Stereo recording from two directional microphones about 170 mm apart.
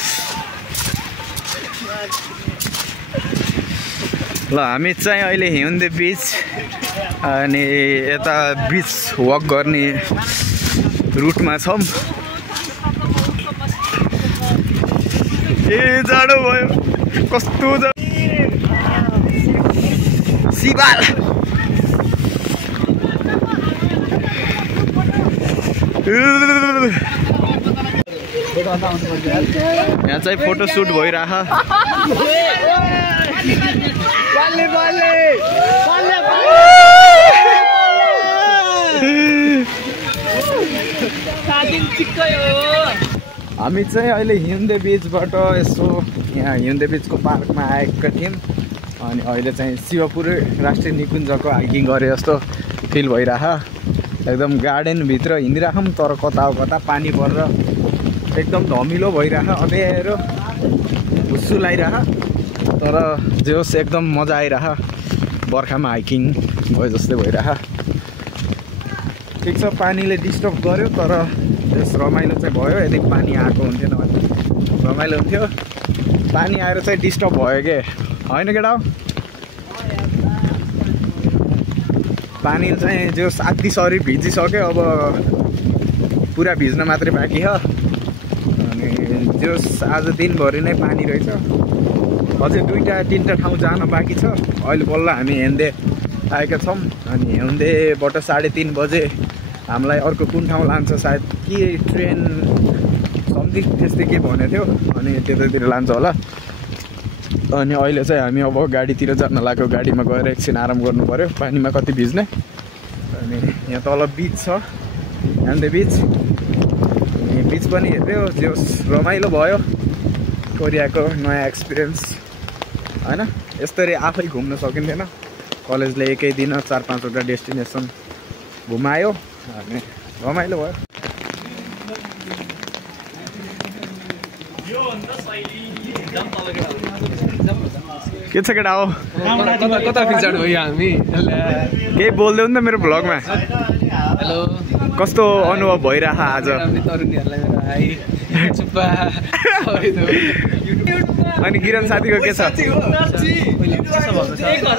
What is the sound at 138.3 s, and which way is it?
A man's voice, 15° right (ahead or behind).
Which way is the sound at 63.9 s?
45° left (ahead or behind).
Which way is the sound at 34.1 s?
70° right (ahead or behind).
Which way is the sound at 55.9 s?
20° left (ahead or behind).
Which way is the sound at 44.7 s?
30° right (ahead or behind).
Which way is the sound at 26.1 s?
10° right (ahead or behind).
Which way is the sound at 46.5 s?
20° right (ahead or behind).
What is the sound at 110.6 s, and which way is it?
Speech, 35° left (ahead or behind).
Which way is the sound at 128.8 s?
15° right (ahead or behind).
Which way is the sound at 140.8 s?
5° left (ahead or behind).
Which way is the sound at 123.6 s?
5° right (ahead or behind).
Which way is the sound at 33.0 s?
60° left (ahead or behind).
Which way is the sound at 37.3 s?
80° right.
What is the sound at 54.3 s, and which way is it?
Speech, 25° left (ahead or behind).